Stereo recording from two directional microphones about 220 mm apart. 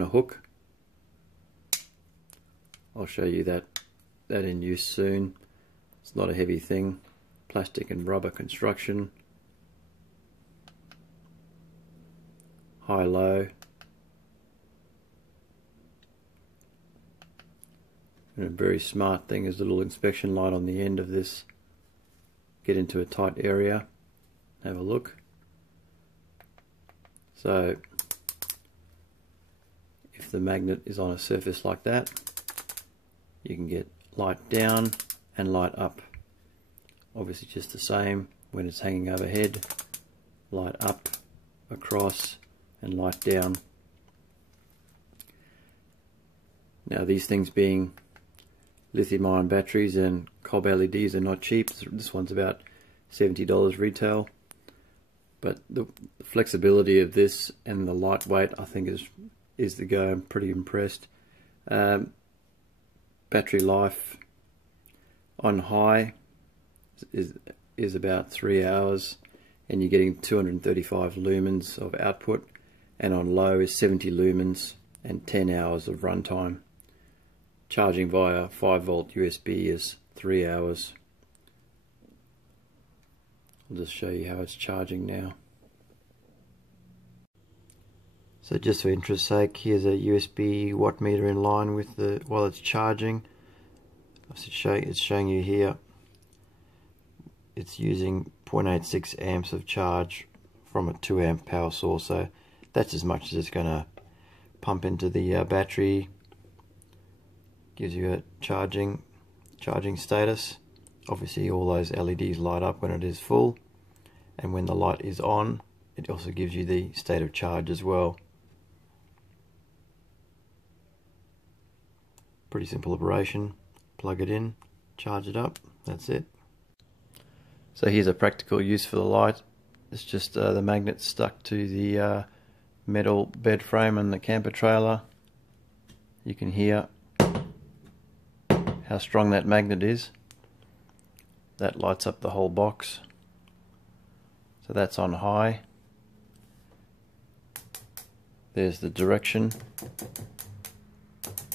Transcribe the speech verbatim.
a hook. I'll show you that that in use soon. It's not a heavy thing, plastic and rubber construction. High low. And a very smart thing is a little inspection light on the end of this. Get into a tight area, have a look. So if the magnet is on a surface like that, you can get light down and light up. Obviously just the same when it's hanging overhead, light up, across, and light down. Now these things being lithium ion batteries and cob L E Ds are not cheap. This one's about seventy dollars retail, but the flexibility of this and the lightweight I think is is the go. I'm pretty impressed. Um, battery life on high is is about three hours, and you're getting two hundred thirty-five lumens of output, and on low is seventy lumens and ten hours of runtime. Charging via five volt U S B is three hours. I'll just show you how it's charging now. So just for interest's sake, here's a U S B watt meter in line with the while it's charging. It's showing, it's showing you here it's using zero point eight six amps of charge from a two amp power source, so that's as much as it's going to pump into the uh, battery. Gives you a charging charging status. Obviously all those L E Ds light up when it is full, and when the light is on it also gives you the state of charge as well. Pretty simple operation. Plug it in, charge it up, that's it. So here's a practical use for the light. It's just uh, the magnet stuck to the uh, metal bed frame and the camper trailer. You can hear how strong that magnet is. That lights up the whole box. So that's on high. There's the direction.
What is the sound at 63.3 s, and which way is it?
Speech, 40° right (ahead or behind).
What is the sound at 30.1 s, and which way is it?
Speech, 40° right (ahead or behind).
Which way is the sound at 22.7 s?
40° right (ahead or behind).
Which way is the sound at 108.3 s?
Centre (ahead or behind).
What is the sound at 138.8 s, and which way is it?
Speech, 5° left (ahead or behind).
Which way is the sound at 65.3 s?
40° right (ahead or behind).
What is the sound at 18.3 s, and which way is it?
Speech, 40° right (ahead or behind).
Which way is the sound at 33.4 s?
40° right (ahead or behind).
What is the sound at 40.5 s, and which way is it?
Speech, 35° right (ahead or behind).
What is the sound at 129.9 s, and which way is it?
Speech, centre (ahead or behind).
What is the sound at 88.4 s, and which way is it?
Speech, 5° right (ahead or behind).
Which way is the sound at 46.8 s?
40° right (ahead or behind).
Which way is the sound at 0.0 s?
40° right (ahead or behind).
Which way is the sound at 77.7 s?
40° right (ahead or behind).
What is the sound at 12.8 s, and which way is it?
Speech, 40° right (ahead or behind).